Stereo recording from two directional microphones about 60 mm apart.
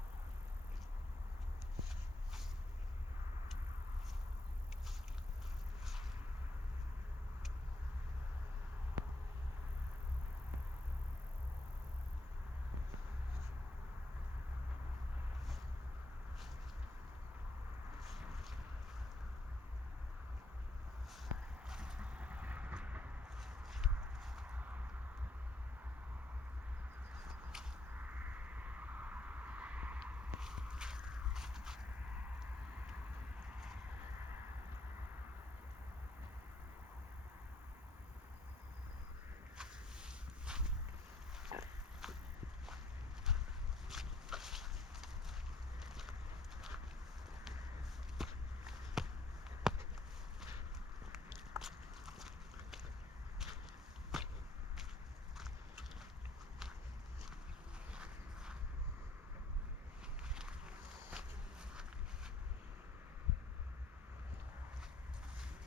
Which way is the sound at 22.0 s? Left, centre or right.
Right.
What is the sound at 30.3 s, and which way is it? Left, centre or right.
Walk, centre.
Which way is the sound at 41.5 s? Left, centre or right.
Right.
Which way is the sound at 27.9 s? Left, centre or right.
Right.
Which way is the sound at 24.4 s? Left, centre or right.
Right.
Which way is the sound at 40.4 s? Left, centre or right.
Centre.